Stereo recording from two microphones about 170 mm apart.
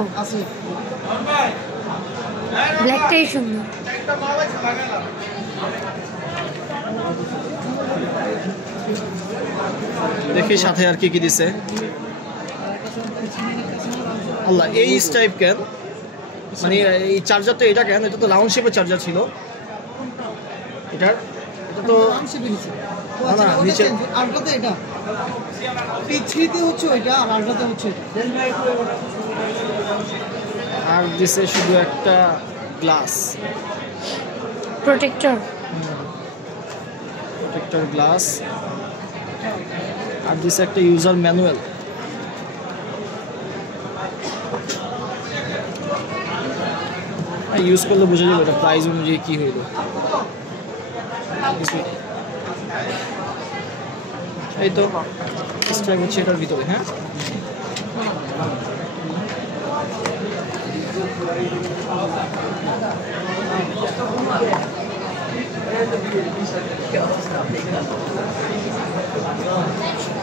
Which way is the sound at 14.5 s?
70° left (ahead or behind).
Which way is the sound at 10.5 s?
60° left (ahead or behind).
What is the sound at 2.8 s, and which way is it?
A woman's voice, 15° right (ahead or behind).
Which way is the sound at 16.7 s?
90° left.